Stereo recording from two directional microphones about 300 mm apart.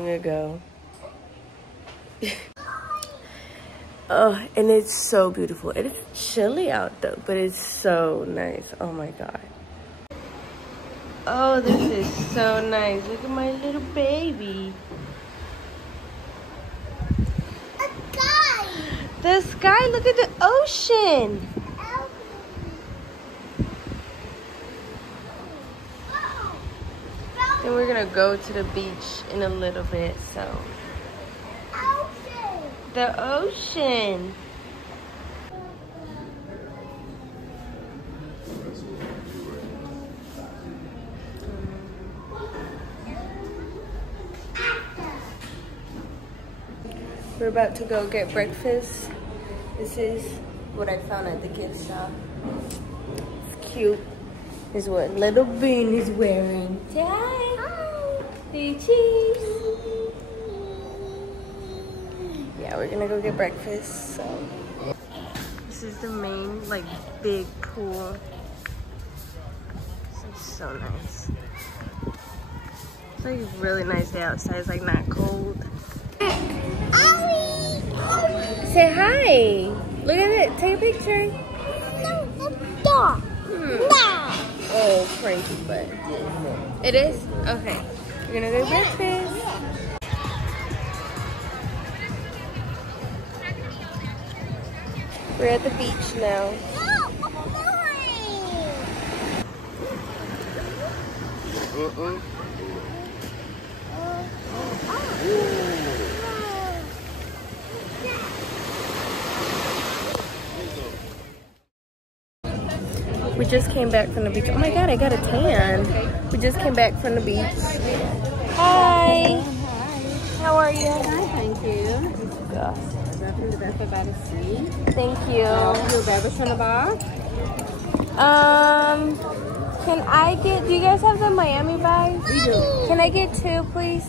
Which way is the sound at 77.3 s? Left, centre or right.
Centre.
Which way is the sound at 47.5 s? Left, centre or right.
Centre.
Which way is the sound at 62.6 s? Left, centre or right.
Centre.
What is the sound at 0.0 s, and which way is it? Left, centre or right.
Speech, centre.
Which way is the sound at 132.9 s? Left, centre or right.
Centre.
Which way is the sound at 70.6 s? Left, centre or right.
Centre.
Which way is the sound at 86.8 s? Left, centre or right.
Centre.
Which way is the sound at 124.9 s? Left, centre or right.
Centre.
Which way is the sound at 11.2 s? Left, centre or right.
Centre.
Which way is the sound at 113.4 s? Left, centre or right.
Centre.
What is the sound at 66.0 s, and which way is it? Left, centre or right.
A woman's voice, centre.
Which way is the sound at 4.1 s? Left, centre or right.
Centre.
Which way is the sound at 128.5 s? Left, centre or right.
Centre.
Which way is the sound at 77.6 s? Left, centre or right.
Centre.